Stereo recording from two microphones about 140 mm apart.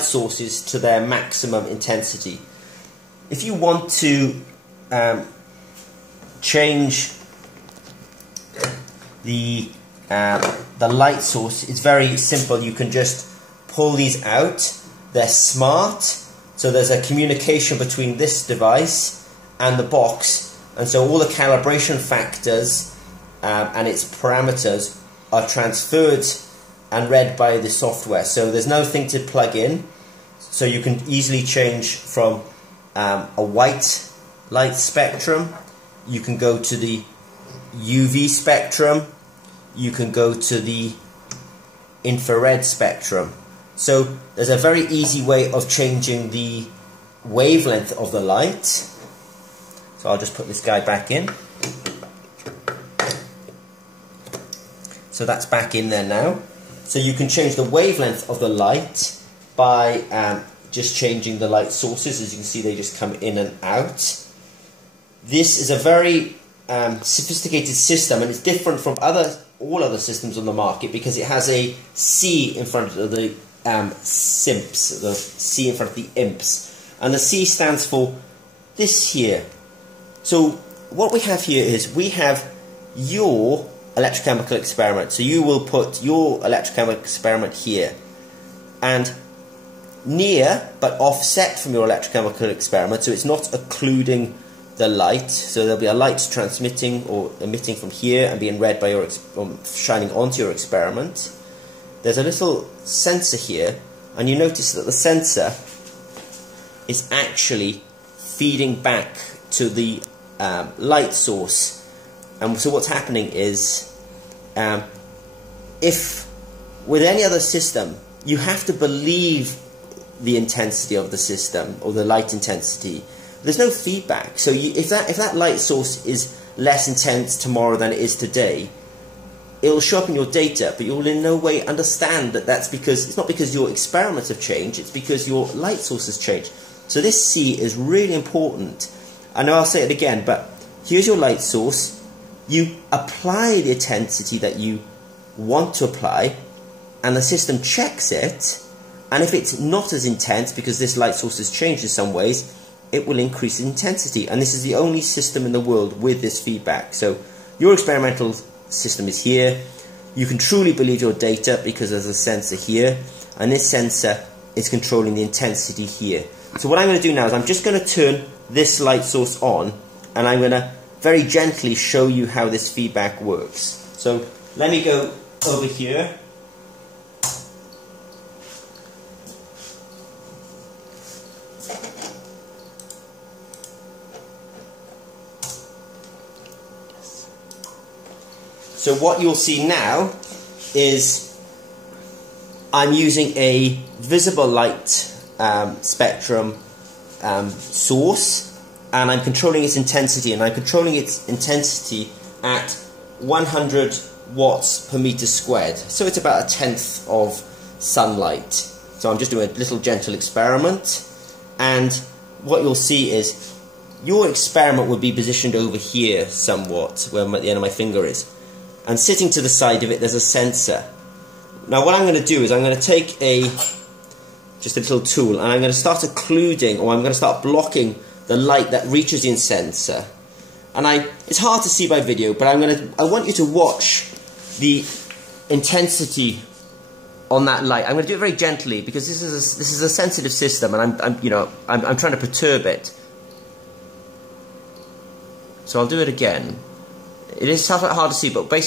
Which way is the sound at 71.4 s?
Centre (ahead or behind).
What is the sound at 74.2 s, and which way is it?
Speech, centre (ahead or behind).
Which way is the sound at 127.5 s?
25° left (ahead or behind).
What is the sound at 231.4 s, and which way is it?
Speech, centre (ahead or behind).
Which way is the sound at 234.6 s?
90° left.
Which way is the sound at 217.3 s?
40° left (ahead or behind).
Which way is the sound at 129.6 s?
25° left (ahead or behind).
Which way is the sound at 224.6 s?
30° left (ahead or behind).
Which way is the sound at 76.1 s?
50° left (ahead or behind).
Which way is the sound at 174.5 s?
55° left (ahead or behind).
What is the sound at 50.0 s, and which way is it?
Speech, 15° left (ahead or behind).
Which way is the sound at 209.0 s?
25° left (ahead or behind).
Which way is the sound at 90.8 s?
25° left (ahead or behind).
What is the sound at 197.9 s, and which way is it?
Speech, centre (ahead or behind).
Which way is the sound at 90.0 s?
25° left (ahead or behind).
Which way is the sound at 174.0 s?
35° left (ahead or behind).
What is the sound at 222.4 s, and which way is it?
Speech, 45° left (ahead or behind).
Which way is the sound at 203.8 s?
40° left (ahead or behind).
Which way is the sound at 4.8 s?
15° left (ahead or behind).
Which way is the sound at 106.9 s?
35° left (ahead or behind).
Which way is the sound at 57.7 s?
40° left (ahead or behind).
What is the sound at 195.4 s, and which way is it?
Speech, 20° left (ahead or behind).